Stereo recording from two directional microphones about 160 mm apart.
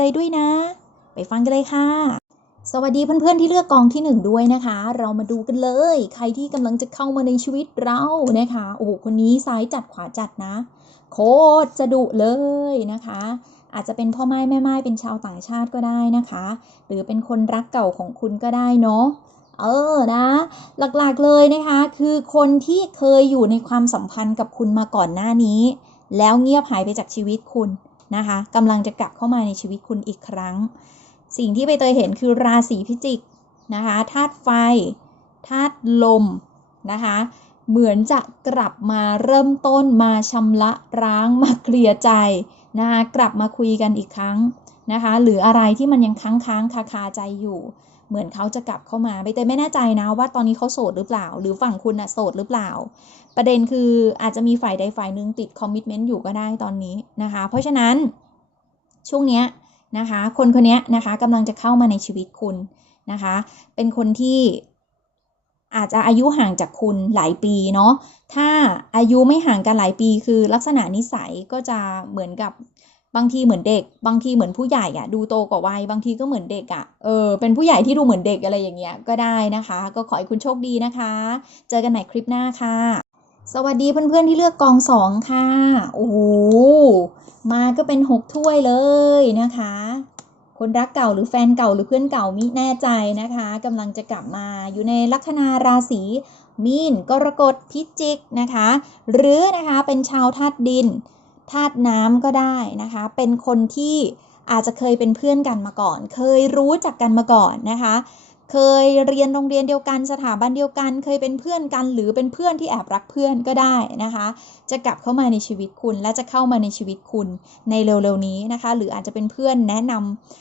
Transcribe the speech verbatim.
เลยด้วยนะไปฟังกันเลยค่ะสวัสดีเพื่อนๆที่เลือกกองที่หนึ่งด้วยนะคะเรามาดูกันเลยใครที่กำลังจะเข้ามาในชีวิตเรานะคะโอ้โหคนนี้ซ้ายจัดขวาจัดนะโคตรจะดุเลยนะคะอาจจะเป็นพ่อไม้แม่ไม้เป็นชาวต่างชาติก็ได้นะคะหรือเป็นคนรักเก่าของคุณก็ได้เนาะเออนะหลักๆเลยนะคะคือคนที่เคยอยู่ในความสัมพันธ์กับคุณมาก่อนหน้านี้แล้วเงียบหายไปจากชีวิตคุณนะคะกำลังจะกลับเข้ามาในชีวิตคุณอีกครั้งสิ่งที่ใบเตยเห็นคือราศีพิจิกนะคะธาตุไฟธาตุลมนะคะเหมือนจะกลับมาเริ่มต้นมาชำระล้างมาเคลียร์ใจนะคะกลับมาคุยกันอีกครั้งนะคะหรืออะไรที่มันยังค้างค้างคาคาใจอยู่เหมือนเขาจะกลับเข้ามาใบเตยไม่แน่ใจนะว่าตอนนี้เขาโสดหรือเปล่าหรือฝั่งคุณน่ะโสดหรือเปล่าประเด็นคืออาจจะมีฝ่ายใดฝ่ายหนึ่งติดคอมมิตเมนต์อยู่ก็ได้ตอนนี้นะคะเพราะฉะนั้นช่วงเนี้ยนะคะคนคนนี้นะคะกำลังจะเข้ามาในชีวิตคุณนะคะเป็นคนที่อาจจะอายุห่างจากคุณหลายปีเนาะถ้าอายุไม่ห่างกันหลายปีคือลักษณะนิสัยก็จะเหมือนกับบางทีเหมือนเด็กบางทีเหมือนผู้ใหญ่อะดูโตกว่าวัยบางทีก็เหมือนเด็กอะเออเป็นผู้ใหญ่ที่ดูเหมือนเด็กอะไรอย่างเงี้ยก็ได้นะคะก็ขอให้คุณโชคดีนะคะเจอกันใหม่คลิปหน้าค่ะสวัสดีเพื่อนๆที่เลือกกองสองค่ะโอ้โหมาก็เป็นหกถ้วยเลยนะคะคนรักเก่าหรือแฟนเก่าหรือเพื่อนเก่ามิแน่ใจนะคะกำลังจะกลับมาอยู่ในลัคนาราศีมีนกรกฎพิจิกนะคะหรือนะคะเป็นชาวธาตุดินธาตุน้ำก็ได้นะคะเป็นคนที่อาจจะเคยเป็นเพื่อนกันมาก่อนเคยรู้จักกันมาก่อนนะคะเคยเรียนโรงเรียนเดียวกันสถาบันเดียวกันเคยเป็นเพื่อนกันหรือเป็นเพื่อนที่แอบรักเพื่อนก็ได้นะคะจะกลับเข้ามาในชีวิตคุณและจะเข้ามาในชีวิตคุณในเร็วๆนี้นะคะหรืออาจจะเป็นเพื่อนแนะน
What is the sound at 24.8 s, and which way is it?
A woman's voice, 35° left (ahead or behind).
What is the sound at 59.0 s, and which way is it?
A woman's voice, 40° left (ahead or behind).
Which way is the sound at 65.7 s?
45° left (ahead or behind).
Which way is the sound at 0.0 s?
40° left (ahead or behind).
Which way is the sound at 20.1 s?
30° left (ahead or behind).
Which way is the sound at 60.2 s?
40° left (ahead or behind).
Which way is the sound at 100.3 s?
35° left (ahead or behind).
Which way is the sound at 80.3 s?
40° left (ahead or behind).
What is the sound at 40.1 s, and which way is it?
A woman's voice, 40° left (ahead or behind).